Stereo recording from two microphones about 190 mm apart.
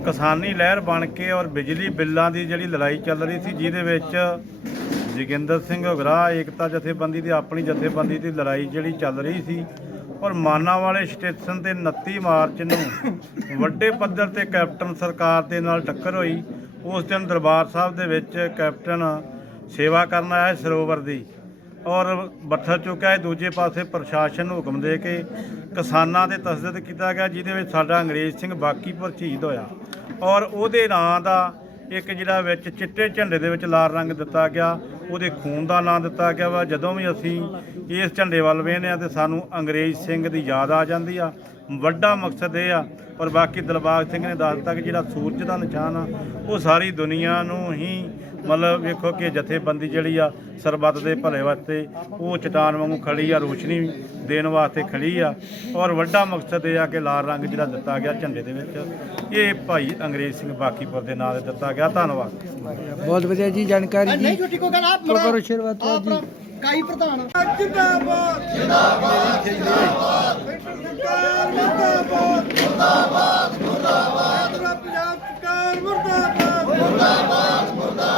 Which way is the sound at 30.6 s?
Centre (ahead or behind).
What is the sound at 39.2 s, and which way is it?
A man's voice, centre (ahead or behind).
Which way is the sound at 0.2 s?
Centre (ahead or behind).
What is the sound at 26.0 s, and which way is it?
Speech, centre (ahead or behind).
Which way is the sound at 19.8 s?
Centre (ahead or behind).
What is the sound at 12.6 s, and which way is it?
Speech, 65° left (ahead or behind).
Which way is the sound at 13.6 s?
Centre (ahead or behind).